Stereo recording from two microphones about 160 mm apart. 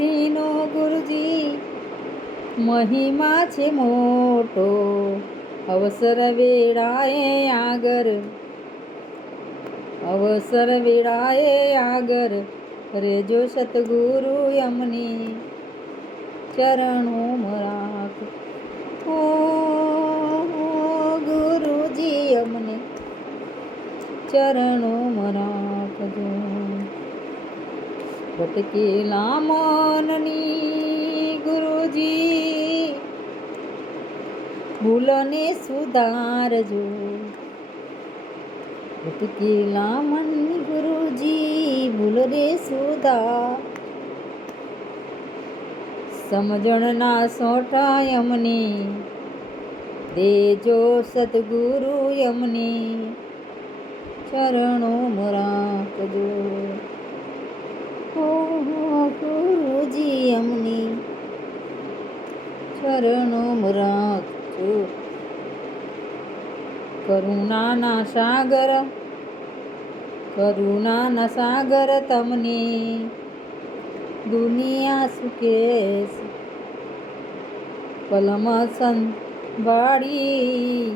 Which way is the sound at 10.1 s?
25° left (ahead or behind).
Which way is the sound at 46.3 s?
25° left (ahead or behind).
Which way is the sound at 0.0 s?
25° left (ahead or behind).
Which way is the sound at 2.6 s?
25° left (ahead or behind).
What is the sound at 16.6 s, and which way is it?
Female singing, 25° left (ahead or behind).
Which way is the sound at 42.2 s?
25° left (ahead or behind).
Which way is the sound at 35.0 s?
30° left (ahead or behind).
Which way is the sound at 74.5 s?
25° left (ahead or behind).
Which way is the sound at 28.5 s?
25° left (ahead or behind).